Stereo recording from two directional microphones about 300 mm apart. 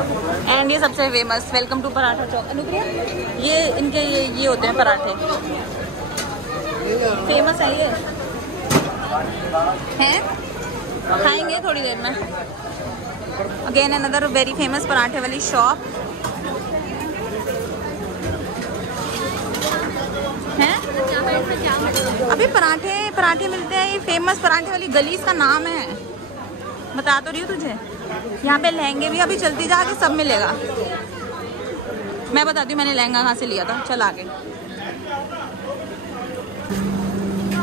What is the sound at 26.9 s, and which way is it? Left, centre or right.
Speech, centre.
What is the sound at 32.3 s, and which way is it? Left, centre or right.
Speech, centre.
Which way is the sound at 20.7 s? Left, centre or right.
Right.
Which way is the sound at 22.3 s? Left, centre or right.
Centre.